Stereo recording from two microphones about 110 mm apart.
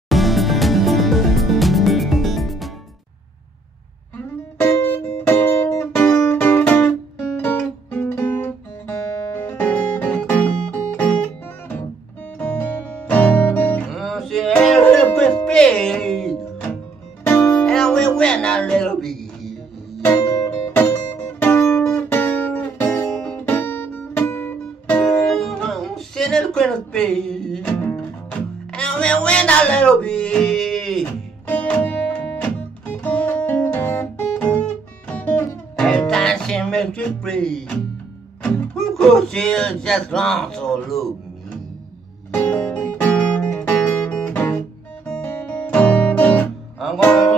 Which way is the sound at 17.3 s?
15° left (ahead or behind).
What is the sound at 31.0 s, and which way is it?
Music, 15° left (ahead or behind).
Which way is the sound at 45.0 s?
10° left (ahead or behind).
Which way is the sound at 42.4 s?
10° left (ahead or behind).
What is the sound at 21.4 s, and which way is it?
Music, 20° left (ahead or behind).